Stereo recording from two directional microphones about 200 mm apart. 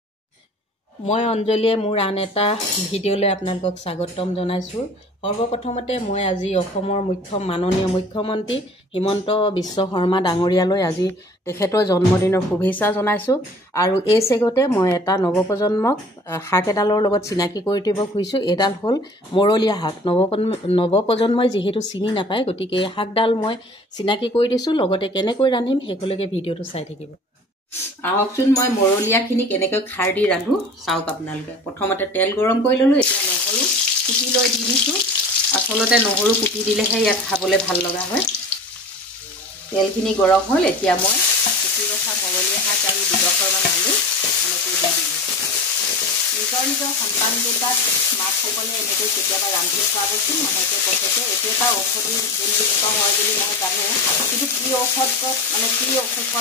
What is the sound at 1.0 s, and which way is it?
Speech, 30° left (ahead or behind).